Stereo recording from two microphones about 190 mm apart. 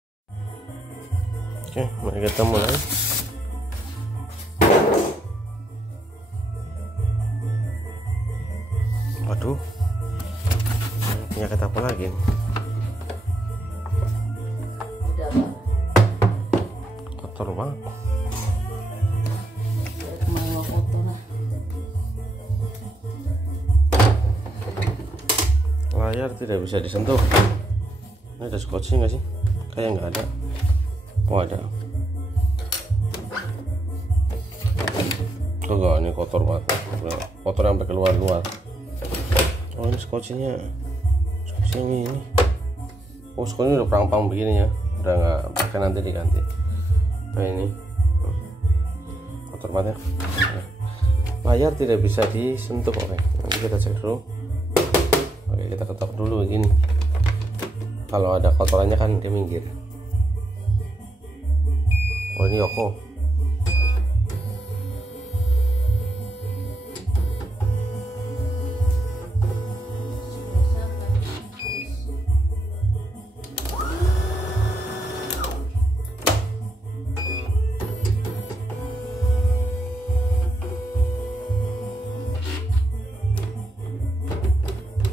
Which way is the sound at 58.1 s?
25° right (ahead or behind).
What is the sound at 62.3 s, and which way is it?
Speech, 15° right (ahead or behind).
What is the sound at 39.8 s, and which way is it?
Speech, 35° right (ahead or behind).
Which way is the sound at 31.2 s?
30° right (ahead or behind).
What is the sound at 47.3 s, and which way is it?
Speech, 10° right (ahead or behind).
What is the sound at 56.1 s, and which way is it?
Speech, 10° right (ahead or behind).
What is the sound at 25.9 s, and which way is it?
Speech, 10° right (ahead or behind).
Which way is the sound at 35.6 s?
40° right (ahead or behind).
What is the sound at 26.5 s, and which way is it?
Speech, 25° right (ahead or behind).